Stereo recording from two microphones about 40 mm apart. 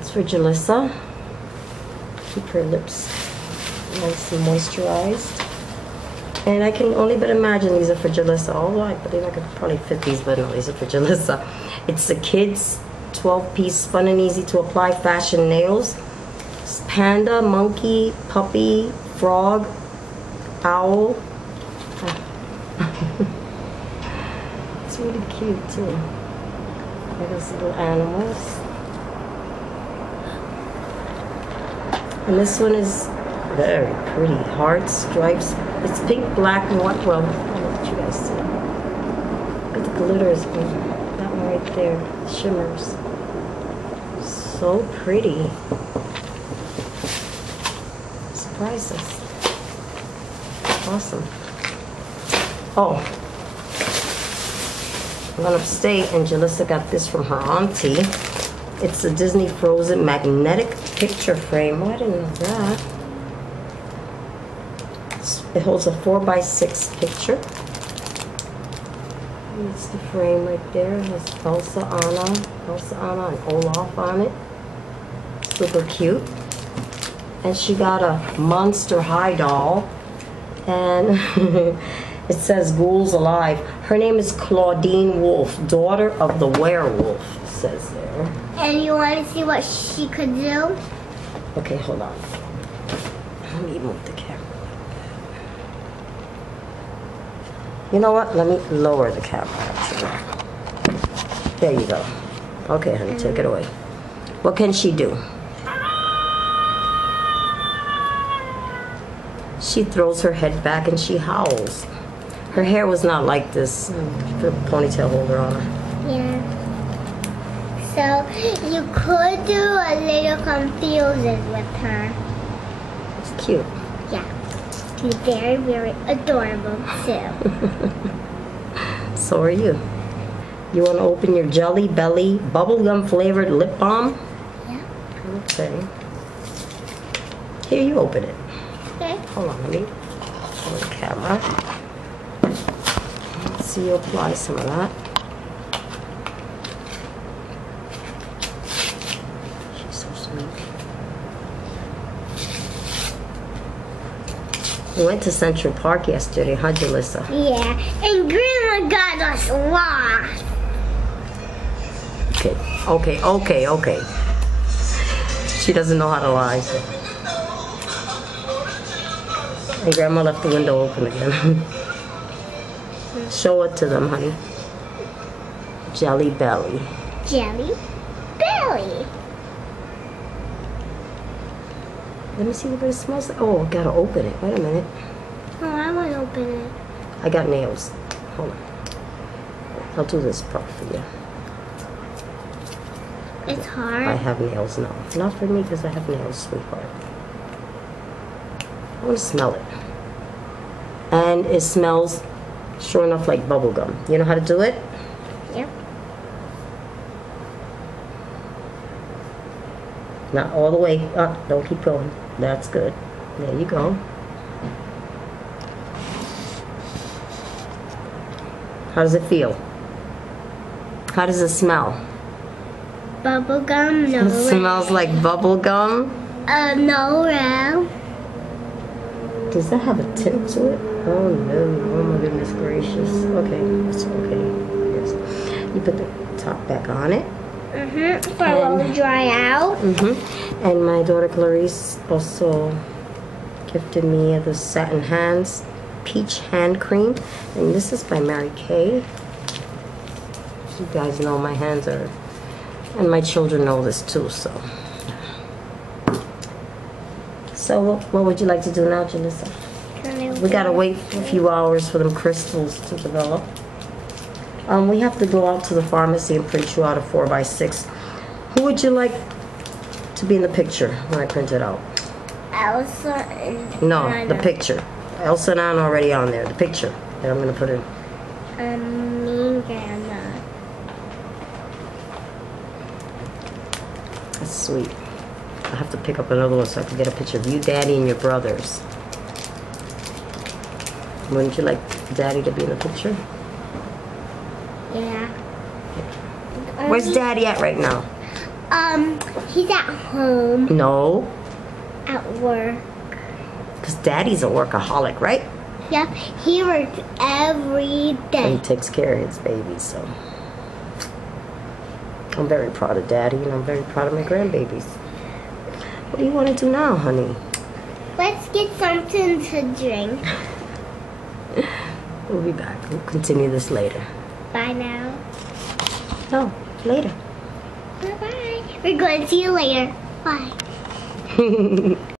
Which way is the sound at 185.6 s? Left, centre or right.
Right.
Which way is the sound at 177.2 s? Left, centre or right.
Right.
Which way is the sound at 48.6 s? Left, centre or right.
Centre.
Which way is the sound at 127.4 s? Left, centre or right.
Centre.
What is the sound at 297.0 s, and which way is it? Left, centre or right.
Speech, centre.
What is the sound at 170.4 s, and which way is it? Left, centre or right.
Speech, right.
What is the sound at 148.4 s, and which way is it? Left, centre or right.
Rub, right.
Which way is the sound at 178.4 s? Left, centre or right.
Right.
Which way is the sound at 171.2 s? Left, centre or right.
Centre.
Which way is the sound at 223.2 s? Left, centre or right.
Right.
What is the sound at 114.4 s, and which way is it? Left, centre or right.
Speech, centre.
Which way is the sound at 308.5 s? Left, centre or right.
Centre.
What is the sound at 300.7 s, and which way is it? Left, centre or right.
Speech, centre.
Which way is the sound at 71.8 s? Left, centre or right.
Right.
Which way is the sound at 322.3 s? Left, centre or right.
Centre.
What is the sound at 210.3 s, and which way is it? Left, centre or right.
Speech, centre.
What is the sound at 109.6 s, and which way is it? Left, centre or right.
Speech, centre.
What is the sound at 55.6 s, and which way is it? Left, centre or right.
A woman's voice, right.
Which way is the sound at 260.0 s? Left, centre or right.
Right.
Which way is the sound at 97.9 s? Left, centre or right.
Centre.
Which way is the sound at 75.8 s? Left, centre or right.
Centre.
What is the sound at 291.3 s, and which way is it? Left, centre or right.
Speech, centre.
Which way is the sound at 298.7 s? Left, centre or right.
Right.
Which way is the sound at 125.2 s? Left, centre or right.
Right.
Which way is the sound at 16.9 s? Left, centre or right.
Centre.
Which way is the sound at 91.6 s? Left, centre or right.
Centre.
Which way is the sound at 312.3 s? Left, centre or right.
Centre.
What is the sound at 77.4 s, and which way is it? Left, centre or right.
Speech, right.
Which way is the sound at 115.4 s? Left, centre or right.
Right.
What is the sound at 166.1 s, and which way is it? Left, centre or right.
Speech, centre.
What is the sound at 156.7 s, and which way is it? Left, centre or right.
A child's voice, right.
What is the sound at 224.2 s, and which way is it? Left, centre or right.
Speech, centre.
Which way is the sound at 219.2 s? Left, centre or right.
Centre.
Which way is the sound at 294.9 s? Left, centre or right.
Right.